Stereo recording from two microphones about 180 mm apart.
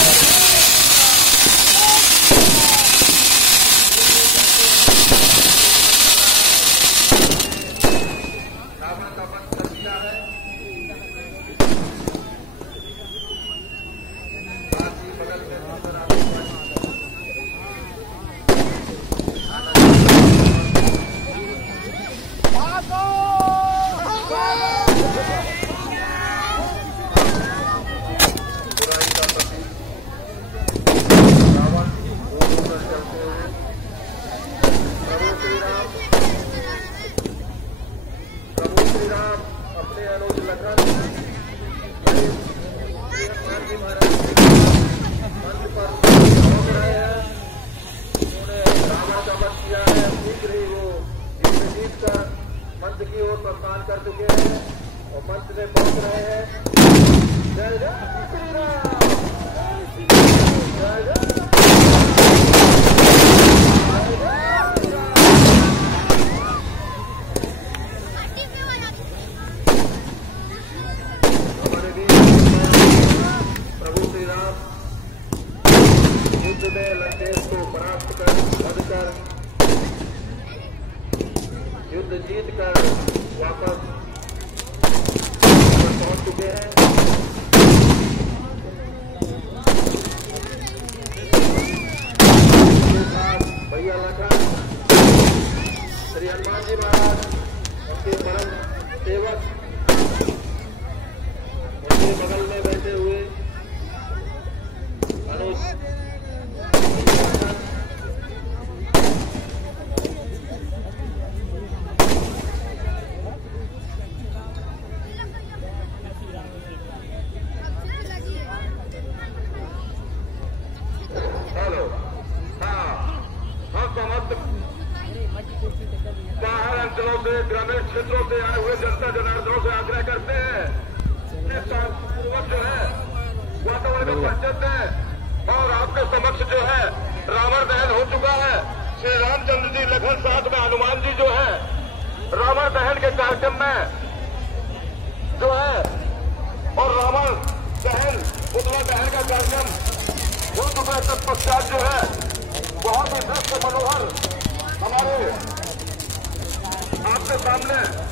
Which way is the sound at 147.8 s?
45° left (ahead or behind).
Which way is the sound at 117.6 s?
90° right.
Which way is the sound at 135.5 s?
90° right.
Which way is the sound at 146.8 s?
40° left (ahead or behind).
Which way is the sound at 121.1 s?
80° right.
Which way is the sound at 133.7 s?
80° right.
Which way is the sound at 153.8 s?
30° right (ahead or behind).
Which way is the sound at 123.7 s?
65° right (ahead or behind).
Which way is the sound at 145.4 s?
30° left (ahead or behind).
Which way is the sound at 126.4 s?
65° right (ahead or behind).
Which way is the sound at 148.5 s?
45° left (ahead or behind).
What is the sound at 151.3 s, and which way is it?
Vehicle, 10° left (ahead or behind).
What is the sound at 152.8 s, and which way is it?
Speech, 20° right (ahead or behind).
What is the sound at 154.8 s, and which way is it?
Speech, 45° right (ahead or behind).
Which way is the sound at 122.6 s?
65° right (ahead or behind).